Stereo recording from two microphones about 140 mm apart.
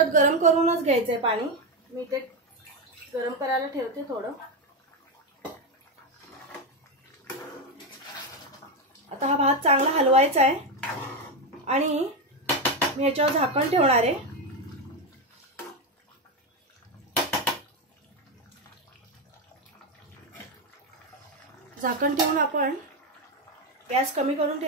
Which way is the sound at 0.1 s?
65° right (ahead or behind).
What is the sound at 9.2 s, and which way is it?
Speech, 50° right (ahead or behind).